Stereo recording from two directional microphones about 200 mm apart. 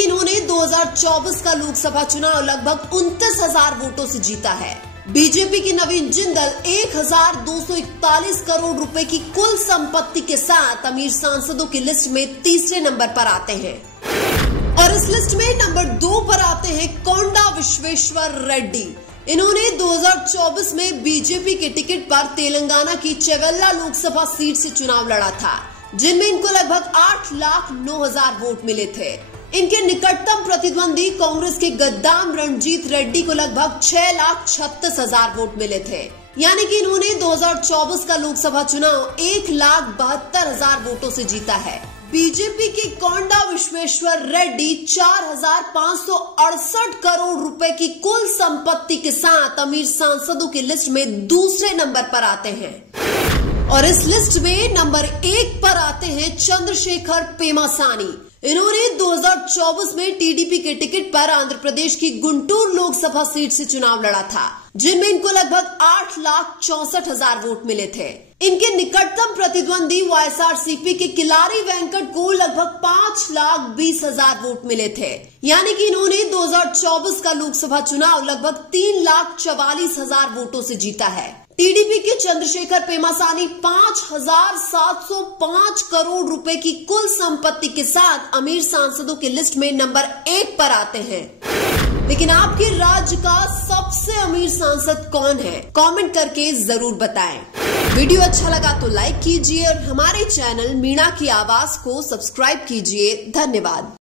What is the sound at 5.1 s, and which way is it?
A woman's voice, 35° left (ahead or behind).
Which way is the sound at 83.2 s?
35° left (ahead or behind).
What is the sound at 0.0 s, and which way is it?
Speech, 35° left (ahead or behind).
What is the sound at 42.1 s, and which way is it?
A woman's voice, 40° left (ahead or behind).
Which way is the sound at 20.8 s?
40° left (ahead or behind).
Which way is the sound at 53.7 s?
35° left (ahead or behind).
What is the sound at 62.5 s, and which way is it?
A woman's voice, 35° left (ahead or behind).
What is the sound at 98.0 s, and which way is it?
A woman's voice, 40° left (ahead or behind).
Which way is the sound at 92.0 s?
40° left (ahead or behind).